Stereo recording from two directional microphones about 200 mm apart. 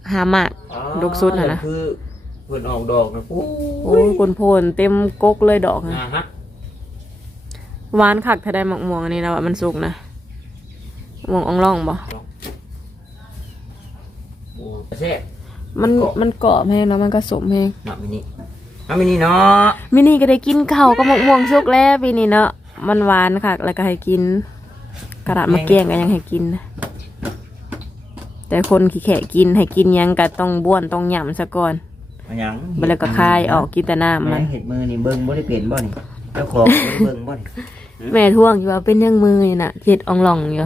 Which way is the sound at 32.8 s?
10° left (ahead or behind).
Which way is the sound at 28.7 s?
10° left (ahead or behind).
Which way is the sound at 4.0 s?
10° left (ahead or behind).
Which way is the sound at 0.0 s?
Centre (ahead or behind).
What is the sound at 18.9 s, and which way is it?
A woman's voice, centre (ahead or behind).